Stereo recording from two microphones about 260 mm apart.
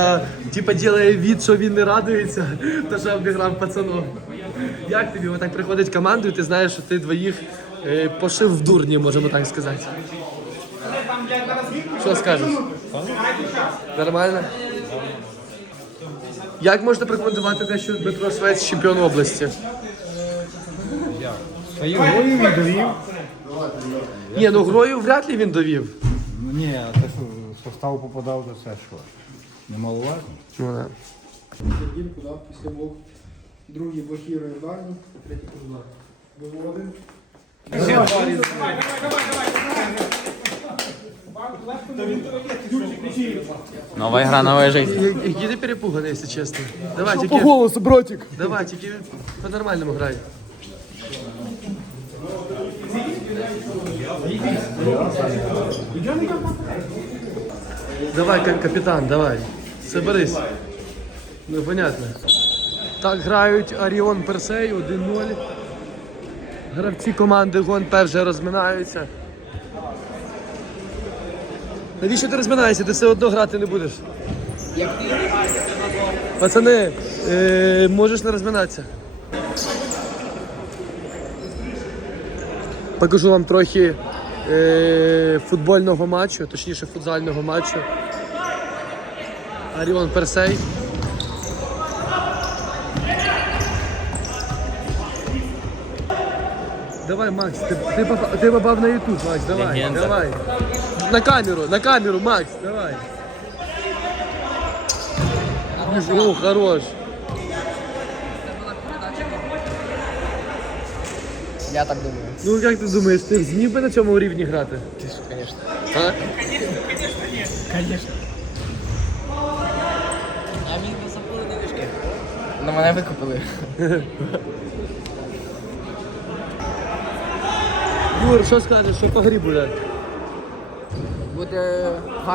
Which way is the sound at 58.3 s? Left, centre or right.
Centre.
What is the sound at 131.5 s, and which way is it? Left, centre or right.
A man's voice, centre.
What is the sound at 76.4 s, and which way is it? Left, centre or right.
Speech, centre.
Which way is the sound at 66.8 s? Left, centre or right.
Centre.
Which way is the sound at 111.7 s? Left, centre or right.
Centre.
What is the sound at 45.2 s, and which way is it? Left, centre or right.
A man's voice, centre.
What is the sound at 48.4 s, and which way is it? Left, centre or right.
A man's voice, centre.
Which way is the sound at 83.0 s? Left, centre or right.
Centre.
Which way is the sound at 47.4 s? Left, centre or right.
Centre.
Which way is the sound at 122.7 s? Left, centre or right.
Centre.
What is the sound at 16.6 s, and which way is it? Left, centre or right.
A man's voice, centre.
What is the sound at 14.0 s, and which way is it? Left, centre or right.
A man's voice, centre.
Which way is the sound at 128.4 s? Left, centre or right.
Centre.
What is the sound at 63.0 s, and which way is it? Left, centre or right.
A man's voice, centre.